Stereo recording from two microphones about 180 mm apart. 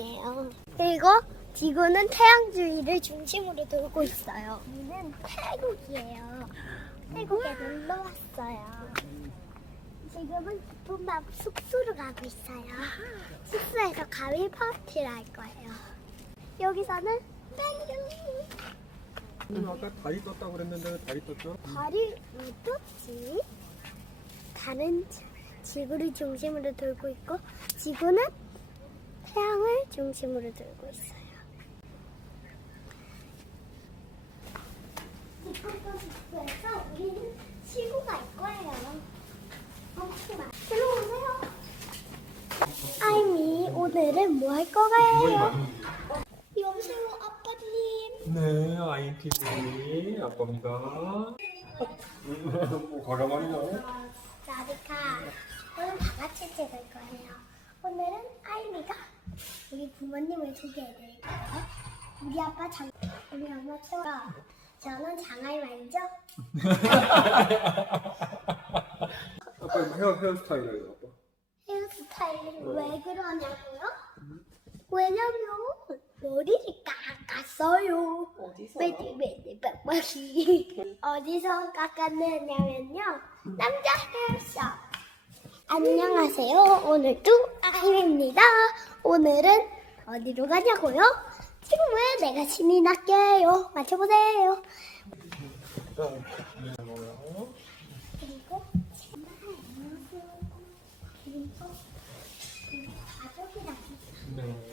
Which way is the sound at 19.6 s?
15° left (ahead or behind).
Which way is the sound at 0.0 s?
25° right (ahead or behind).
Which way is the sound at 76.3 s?
5° right (ahead or behind).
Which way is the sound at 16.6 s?
10° left (ahead or behind).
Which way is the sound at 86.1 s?
15° right (ahead or behind).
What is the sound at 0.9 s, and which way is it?
A child's voice, 5° right (ahead or behind).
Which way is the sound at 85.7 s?
10° right (ahead or behind).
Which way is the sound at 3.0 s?
30° right (ahead or behind).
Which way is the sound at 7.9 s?
10° left (ahead or behind).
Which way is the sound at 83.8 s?
5° right (ahead or behind).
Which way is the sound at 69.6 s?
15° left (ahead or behind).